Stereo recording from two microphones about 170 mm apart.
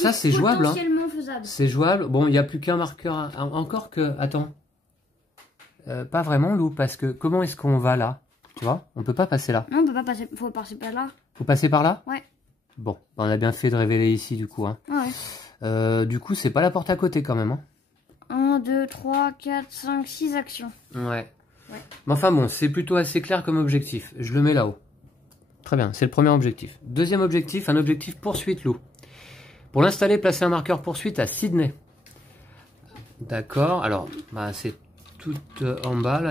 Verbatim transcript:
Ça, c'est jouable. Potentiellement hein. faisable. C'est jouable. Bon, il n'y a plus qu'un marqueur. À... Encore que... Attends. Euh, pas vraiment, Lou, parce que comment est-ce qu'on va là? Tu vois, on peut pas passer là. Non, on peut pas passer. Faut passer par là. Faut passer par là? Ouais. Bon, on a bien fait de révéler ici, du coup. Hein. Ouais. Euh, du coup, c'est pas la porte à côté, quand même. Hein. un, deux, trois, quatre, cinq, six actions. Ouais. Ouais. Mais enfin bon, c'est plutôt assez clair comme objectif. Je le mets là-haut. Très bien, c'est le premier objectif. Deuxième objectif, un objectif poursuite, Lou. Pour l'installer, placez un marqueur poursuite à Sydney. D'accord, alors, bah, c'est tout en bas, là.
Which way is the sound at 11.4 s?
25° left (ahead or behind).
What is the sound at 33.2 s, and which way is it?
Speech, 5° right (ahead or behind).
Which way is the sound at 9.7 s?
80° left.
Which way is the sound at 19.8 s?
65° left (ahead or behind).